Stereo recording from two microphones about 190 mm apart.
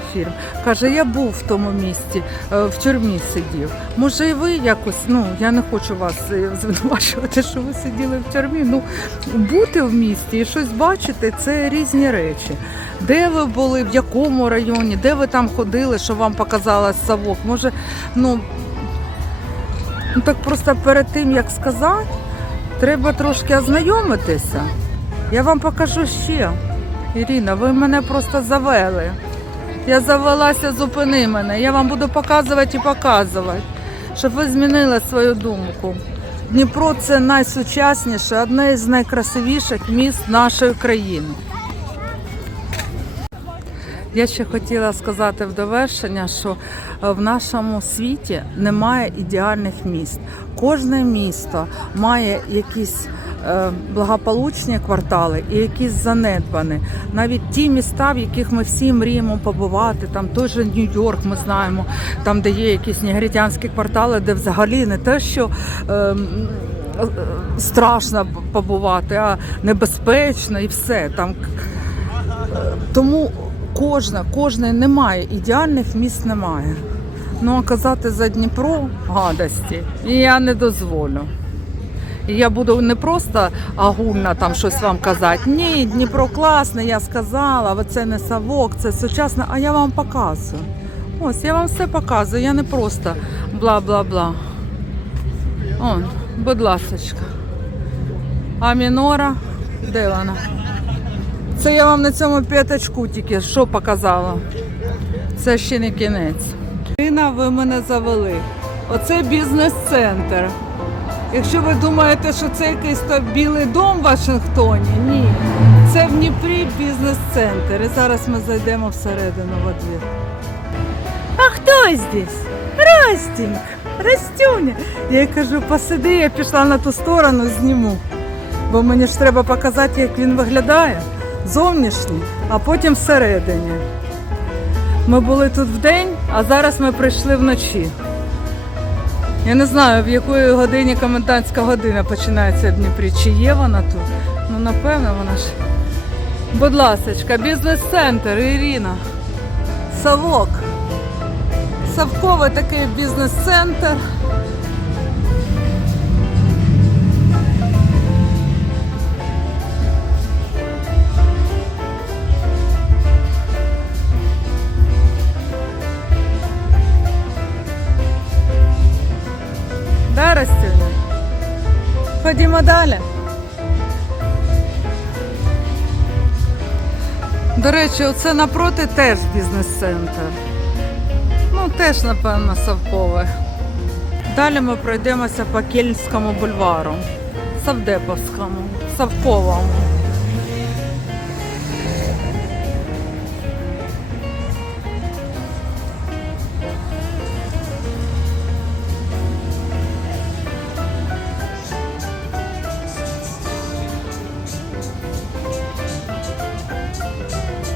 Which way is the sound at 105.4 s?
Centre (ahead or behind).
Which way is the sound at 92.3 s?
Centre (ahead or behind).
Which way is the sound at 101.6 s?
20° right (ahead or behind).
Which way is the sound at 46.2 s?
10° right (ahead or behind).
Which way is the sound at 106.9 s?
35° right (ahead or behind).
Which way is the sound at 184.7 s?
Centre (ahead or behind).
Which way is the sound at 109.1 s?
30° right (ahead or behind).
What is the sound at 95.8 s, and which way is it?
Speech, 5° right (ahead or behind).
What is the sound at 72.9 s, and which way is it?
Speech, 15° right (ahead or behind).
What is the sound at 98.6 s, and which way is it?
Speech, 5° right (ahead or behind).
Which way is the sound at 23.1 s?
5° right (ahead or behind).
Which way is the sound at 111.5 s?
35° right (ahead or behind).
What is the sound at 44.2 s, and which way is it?
Speech, 5° right (ahead or behind).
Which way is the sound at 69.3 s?
10° right (ahead or behind).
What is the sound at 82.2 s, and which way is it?
Speech, 5° right (ahead or behind).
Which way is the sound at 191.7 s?
55° right (ahead or behind).